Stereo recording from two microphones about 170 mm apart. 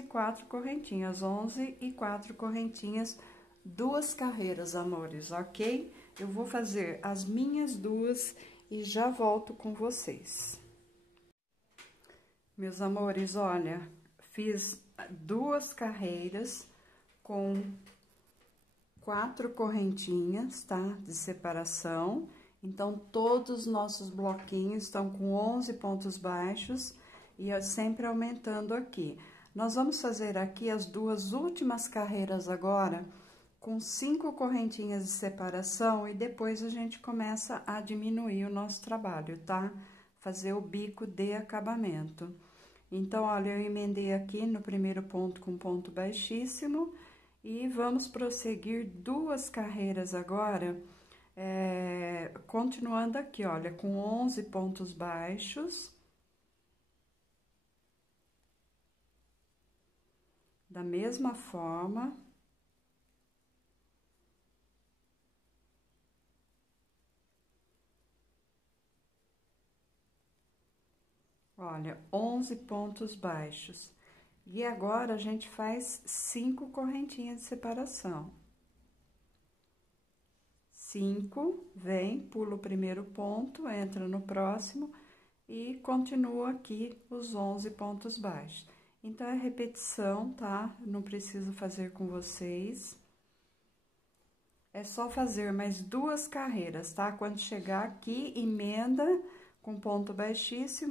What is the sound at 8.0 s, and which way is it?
Speech, 60° left (ahead or behind).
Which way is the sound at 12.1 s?
15° left (ahead or behind).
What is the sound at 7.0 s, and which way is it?
Speech, 20° left (ahead or behind).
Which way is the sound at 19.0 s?
20° left (ahead or behind).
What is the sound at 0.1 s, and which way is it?
A woman's voice, 10° left (ahead or behind).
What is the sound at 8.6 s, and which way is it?
Speech, 20° left (ahead or behind).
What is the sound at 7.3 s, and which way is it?
A woman's voice, 45° left (ahead or behind).